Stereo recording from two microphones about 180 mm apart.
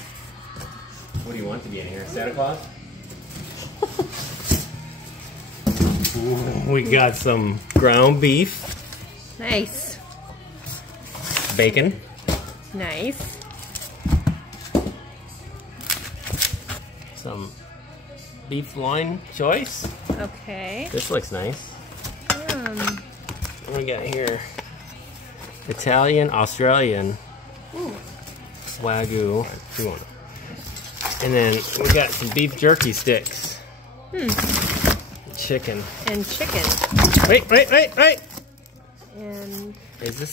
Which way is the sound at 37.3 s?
60° left (ahead or behind).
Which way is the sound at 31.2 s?
50° left (ahead or behind).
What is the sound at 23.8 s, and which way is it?
Speech, 40° left (ahead or behind).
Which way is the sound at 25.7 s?
40° left (ahead or behind).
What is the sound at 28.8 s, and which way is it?
Speech, 35° left (ahead or behind).